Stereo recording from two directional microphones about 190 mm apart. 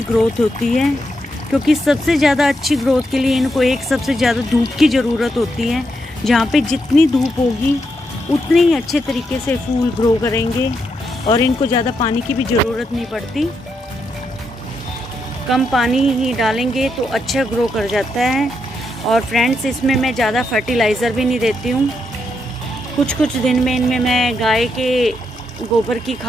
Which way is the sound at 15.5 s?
Centre (ahead or behind).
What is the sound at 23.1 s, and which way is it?
Speech, 5° left (ahead or behind).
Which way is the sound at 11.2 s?
25° left (ahead or behind).